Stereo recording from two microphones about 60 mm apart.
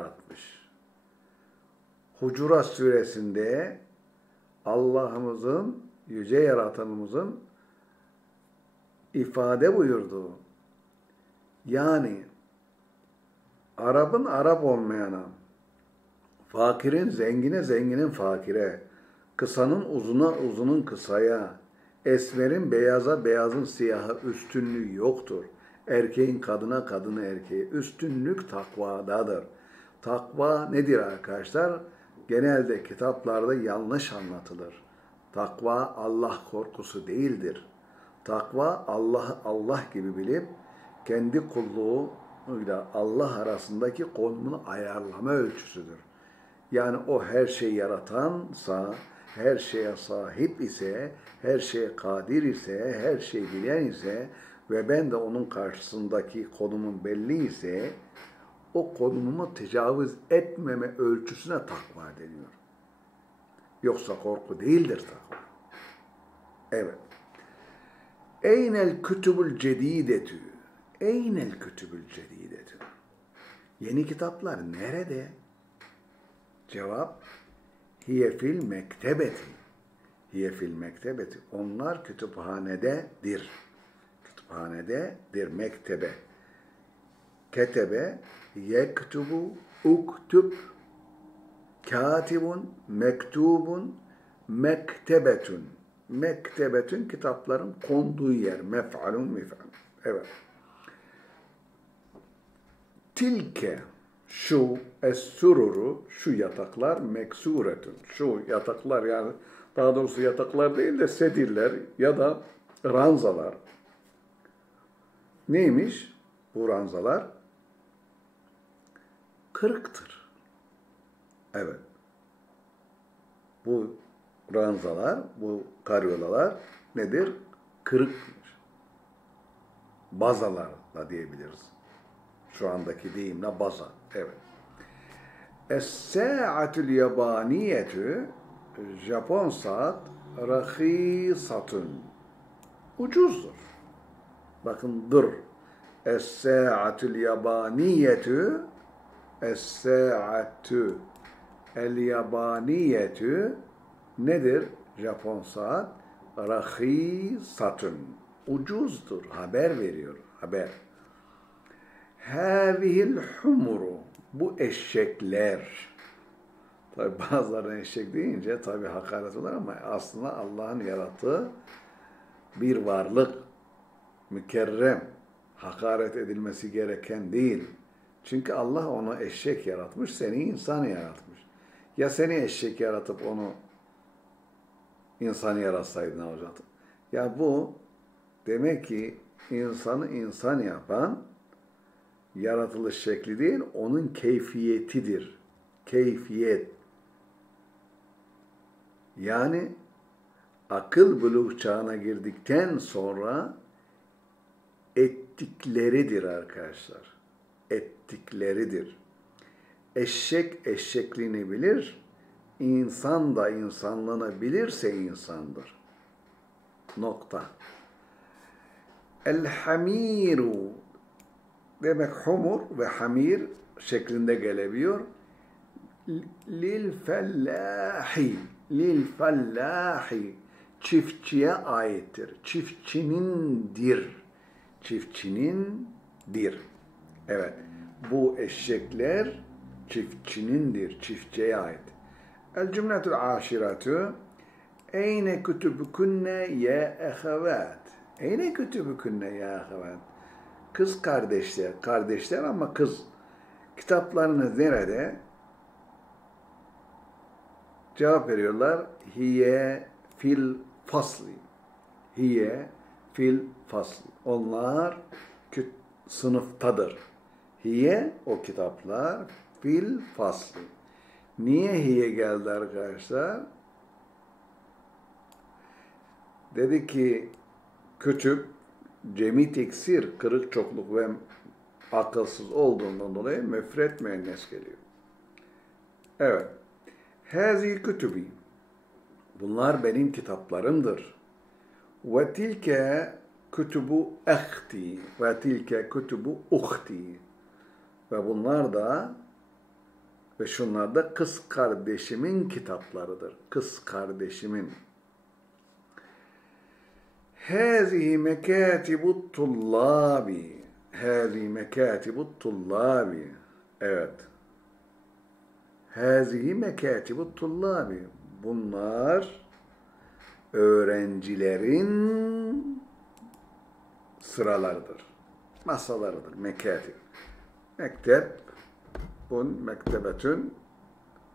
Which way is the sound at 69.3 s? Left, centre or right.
Left.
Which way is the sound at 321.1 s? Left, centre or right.
Centre.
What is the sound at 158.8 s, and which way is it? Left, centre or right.
Speech, left.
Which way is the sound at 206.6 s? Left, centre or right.
Left.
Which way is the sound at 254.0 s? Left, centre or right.
Left.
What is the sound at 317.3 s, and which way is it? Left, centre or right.
Speech, left.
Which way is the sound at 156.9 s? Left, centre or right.
Left.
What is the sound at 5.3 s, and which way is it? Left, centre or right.
Speech, left.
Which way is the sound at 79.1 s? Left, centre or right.
Centre.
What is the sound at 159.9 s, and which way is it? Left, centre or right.
A man's voice, centre.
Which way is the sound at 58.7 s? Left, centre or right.
Left.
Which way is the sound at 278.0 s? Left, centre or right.
Left.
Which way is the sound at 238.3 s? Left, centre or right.
Left.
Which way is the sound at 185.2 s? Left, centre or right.
Left.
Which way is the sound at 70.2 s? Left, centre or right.
Left.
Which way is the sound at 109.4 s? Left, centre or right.
Left.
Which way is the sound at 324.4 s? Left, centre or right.
Centre.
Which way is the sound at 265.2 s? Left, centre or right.
Left.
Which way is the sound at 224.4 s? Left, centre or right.
Left.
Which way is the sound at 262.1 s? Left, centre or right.
Left.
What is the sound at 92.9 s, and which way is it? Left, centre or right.
Speech, left.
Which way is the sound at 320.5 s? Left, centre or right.
Left.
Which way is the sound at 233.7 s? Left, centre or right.
Left.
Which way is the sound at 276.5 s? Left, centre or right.
Left.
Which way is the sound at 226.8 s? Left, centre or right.
Left.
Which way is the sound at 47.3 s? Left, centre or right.
Left.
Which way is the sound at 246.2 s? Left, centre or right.
Left.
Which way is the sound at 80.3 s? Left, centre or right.
Left.